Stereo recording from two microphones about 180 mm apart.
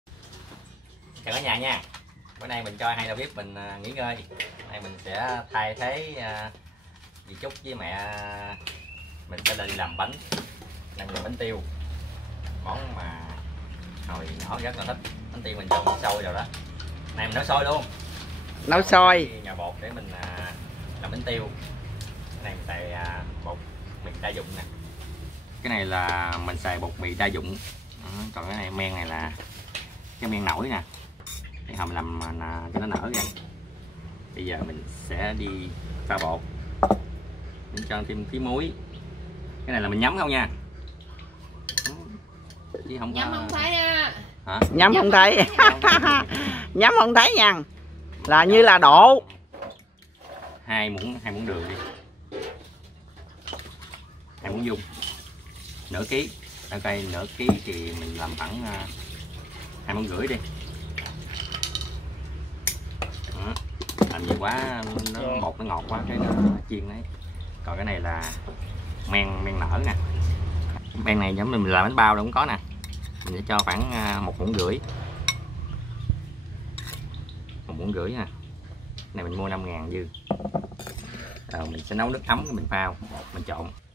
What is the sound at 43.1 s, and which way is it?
Speech, 35° right (ahead or behind).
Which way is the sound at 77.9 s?
5° right (ahead or behind).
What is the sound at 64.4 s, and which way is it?
Speech, 5° left (ahead or behind).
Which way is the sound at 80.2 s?
25° left (ahead or behind).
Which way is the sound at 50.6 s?
5° left (ahead or behind).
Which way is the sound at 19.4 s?
5° right (ahead or behind).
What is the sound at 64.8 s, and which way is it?
Music, 20° left (ahead or behind).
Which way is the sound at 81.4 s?
15° right (ahead or behind).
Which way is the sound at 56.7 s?
5° left (ahead or behind).